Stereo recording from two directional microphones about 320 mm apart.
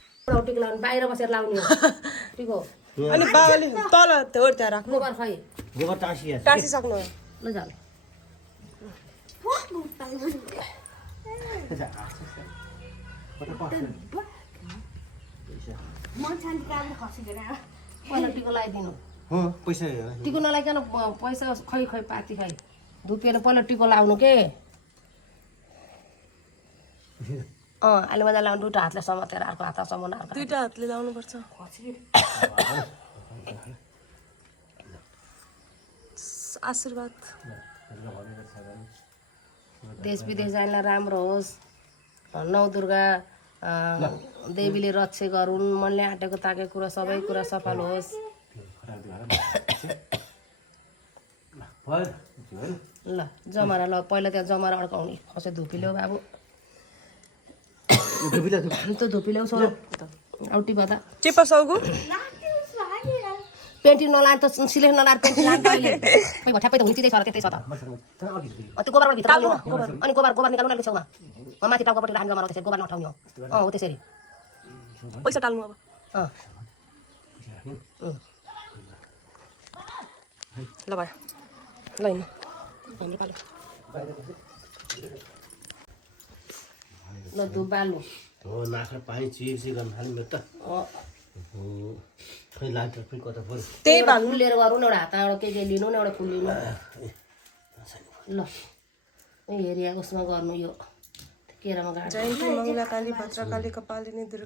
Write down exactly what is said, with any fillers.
टिक लाउनु बाहिर बसेर लाउने हो टिक हो अनि बाबाले तल धोर त्यहाँ राख्नु गोबर खै गोबर टाँसिया टाँसि सक्नु ल जाल मन शान्ति कामले खसिदैन पहिला टिको लगाइदिनु हो पैसा टिको नलाइकन पैसा खै खै पाती खै धुपेर पहिला टिको लाउनु के अँ अहिले मजा लाउनु दुईवटा हातले समातेर अर्को हात समाउनु अर्को दुईवटा हातले लाउनुपर्छ आशीर्वाद देश विदेश जानेलाई राम्रो होस् नौ दुर्गा देवीले रक्षा गरून् मनले आँटेको ताकेको कुरा सबै कुरा सफल होस् ल जमारा ल पहिला त्यहाँ जमारा अड्काउने कसै धुपी ल्याऊ बाबु त्यो धुपी ल्याउ छोरो औटी भदा के पसाउको पेन्टी नलान त सिलेक्ट नलार पेन्टी लान अहिले खै ठ्याप्पै त हुन्छ त्यही छ त्यतै छ त त्यो गोबरमा भित्र अनि गोबर गोबर निकाल्नु न छेउमा म माथि टाउकोपट्टि राख्नु जमारा त्यसरी गोबर नउठाउने हो अँ हो त्यसरी पैसा टाल्नु अब अँ ल भयो ल हिँड्नु हिँड्नु पालो ल धुप बाल्नु हो नाखा पानी चिसी गर्न थाल्नु मेरो त खै लान्छ फेरि कता पर्यो त्यही भन्नु लिएर गरौँ न एउटा हातबाट के के लिनु न एउटा फुल लिनु ल हेरिया उसमा गर्नु यो केरामा गाड्छ जय मङ्गला काली भद्रकाली कपालिनी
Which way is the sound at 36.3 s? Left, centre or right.
Centre.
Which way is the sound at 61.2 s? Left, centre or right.
Centre.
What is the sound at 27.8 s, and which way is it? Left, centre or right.
Speech, left.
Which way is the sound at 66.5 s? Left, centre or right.
Left.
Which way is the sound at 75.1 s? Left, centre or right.
Centre.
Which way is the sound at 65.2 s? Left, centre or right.
Centre.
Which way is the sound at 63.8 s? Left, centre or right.
Left.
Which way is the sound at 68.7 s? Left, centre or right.
Centre.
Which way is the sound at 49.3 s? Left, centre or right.
Left.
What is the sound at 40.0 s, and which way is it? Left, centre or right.
Speech, left.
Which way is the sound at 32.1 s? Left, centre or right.
Left.